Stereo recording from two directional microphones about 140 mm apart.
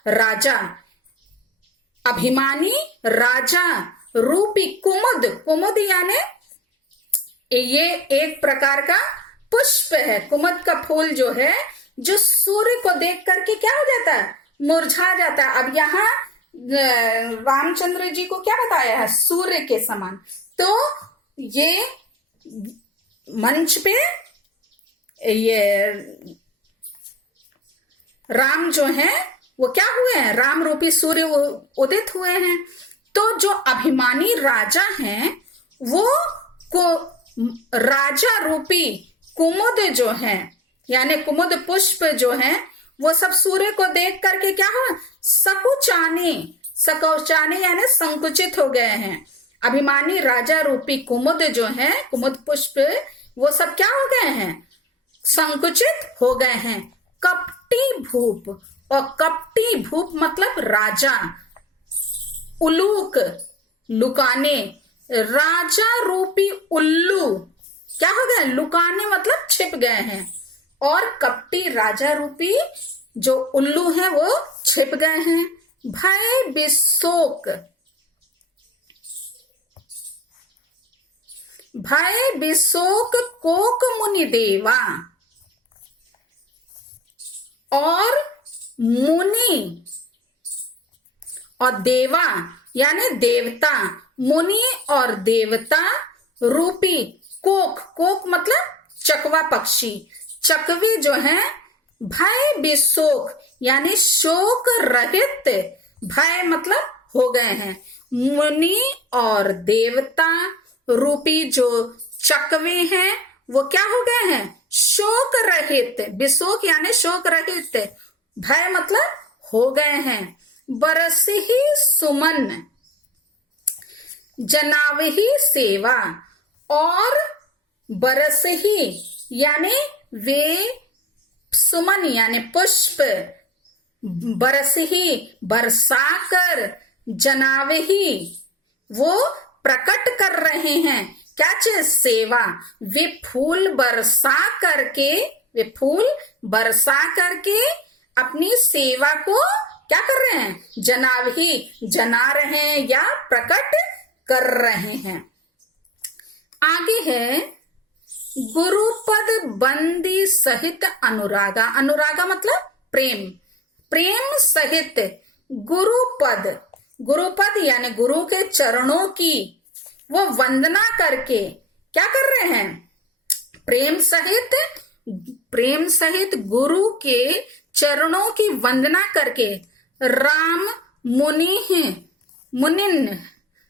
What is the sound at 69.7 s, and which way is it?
Speech, 35° left (ahead or behind).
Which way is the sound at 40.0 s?
40° left (ahead or behind).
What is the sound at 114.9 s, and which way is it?
A woman's voice, 20° left (ahead or behind).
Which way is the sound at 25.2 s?
45° left (ahead or behind).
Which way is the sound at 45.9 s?
35° left (ahead or behind).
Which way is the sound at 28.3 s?
35° left (ahead or behind).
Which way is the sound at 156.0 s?
25° left (ahead or behind).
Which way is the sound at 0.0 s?
30° left (ahead or behind).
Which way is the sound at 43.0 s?
35° left (ahead or behind).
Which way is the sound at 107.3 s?
25° left (ahead or behind).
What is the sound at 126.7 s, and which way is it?
A child's voice, 40° left (ahead or behind).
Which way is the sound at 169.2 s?
30° left (ahead or behind).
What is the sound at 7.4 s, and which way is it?
A woman's voice, 30° left (ahead or behind).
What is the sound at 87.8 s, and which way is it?
Speech, 35° left (ahead or behind).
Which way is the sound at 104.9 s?
40° left (ahead or behind).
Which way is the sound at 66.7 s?
45° left (ahead or behind).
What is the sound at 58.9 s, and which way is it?
A woman's voice, 35° left (ahead or behind).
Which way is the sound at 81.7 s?
25° left (ahead or behind).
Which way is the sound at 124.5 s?
25° left (ahead or behind).